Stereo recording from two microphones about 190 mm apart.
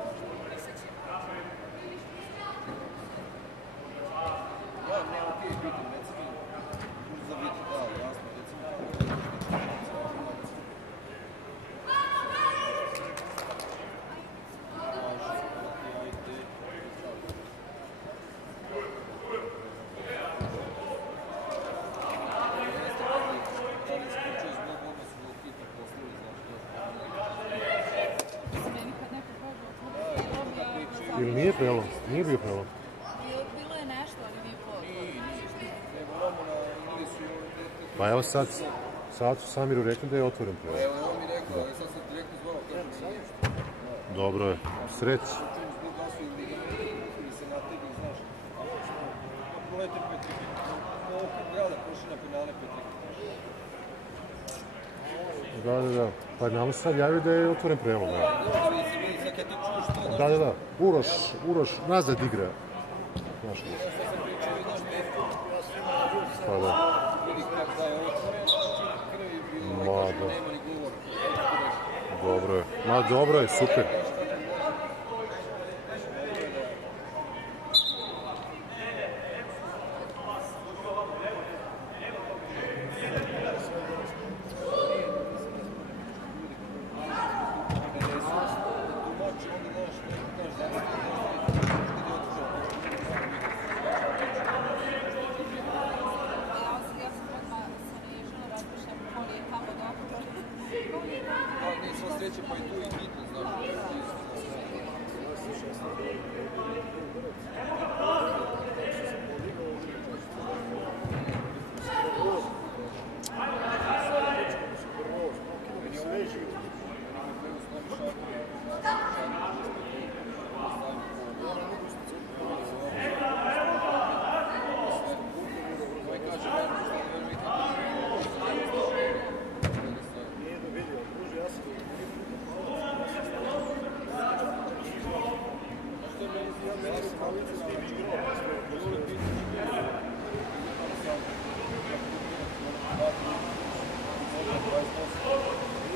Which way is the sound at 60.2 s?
10° right (ahead or behind).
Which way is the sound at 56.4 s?
10° right (ahead or behind).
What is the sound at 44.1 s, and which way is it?
A man's voice, 5° right (ahead or behind).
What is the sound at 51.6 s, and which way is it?
Speech, 40° right (ahead or behind).